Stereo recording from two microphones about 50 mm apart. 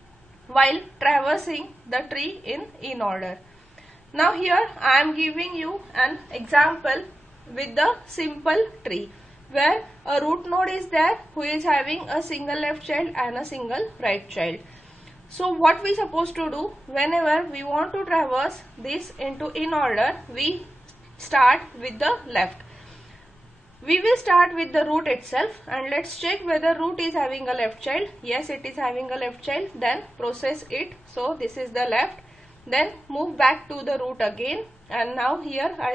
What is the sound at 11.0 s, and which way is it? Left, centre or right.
A woman's voice, centre.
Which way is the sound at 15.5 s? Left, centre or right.
Centre.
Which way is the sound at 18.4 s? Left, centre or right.
Centre.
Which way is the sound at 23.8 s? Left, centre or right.
Centre.